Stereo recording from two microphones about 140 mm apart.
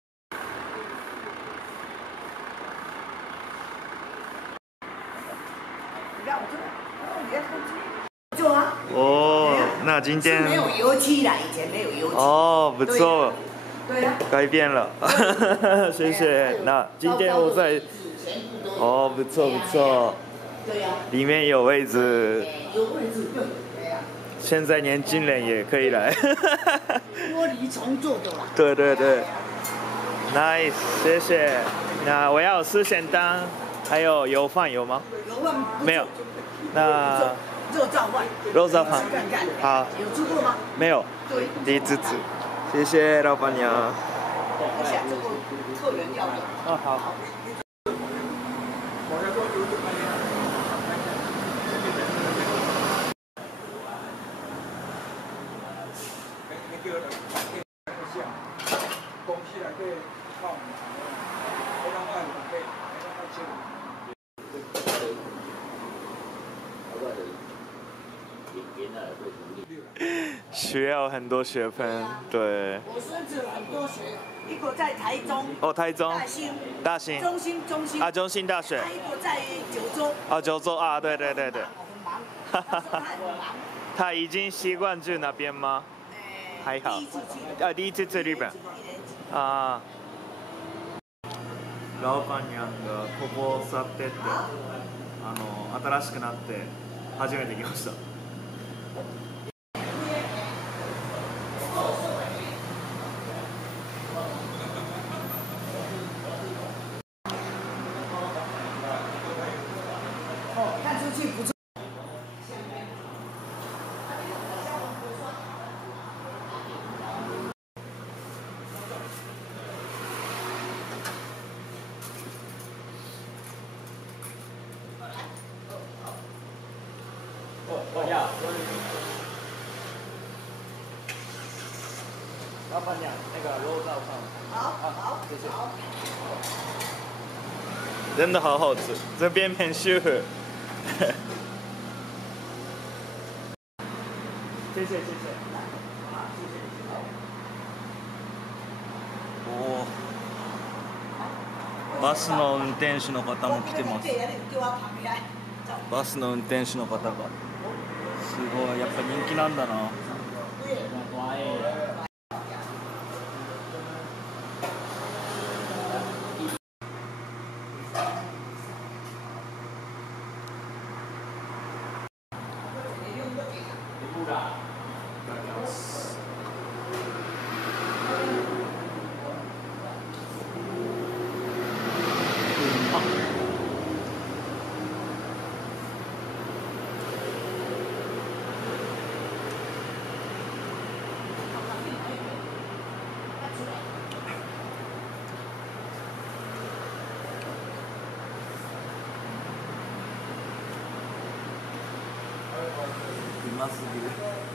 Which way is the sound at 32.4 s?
10° left (ahead or behind).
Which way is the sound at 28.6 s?
5° right (ahead or behind).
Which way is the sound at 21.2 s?
5° left (ahead or behind).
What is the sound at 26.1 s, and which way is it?
Speech, 5° left (ahead or behind).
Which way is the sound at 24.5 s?
45° right (ahead or behind).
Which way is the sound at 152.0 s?
Centre (ahead or behind).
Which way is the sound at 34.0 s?
40° right (ahead or behind).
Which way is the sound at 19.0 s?
Centre (ahead or behind).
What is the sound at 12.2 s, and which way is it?
Speech, centre (ahead or behind).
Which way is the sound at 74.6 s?
Centre (ahead or behind).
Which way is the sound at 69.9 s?
Centre (ahead or behind).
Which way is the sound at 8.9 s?
5° right (ahead or behind).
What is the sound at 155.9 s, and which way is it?
Speech, centre (ahead or behind).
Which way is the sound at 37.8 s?
Centre (ahead or behind).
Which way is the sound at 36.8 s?
40° right (ahead or behind).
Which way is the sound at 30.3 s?
Centre (ahead or behind).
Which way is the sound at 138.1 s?
Centre (ahead or behind).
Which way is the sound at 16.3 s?
40° right (ahead or behind).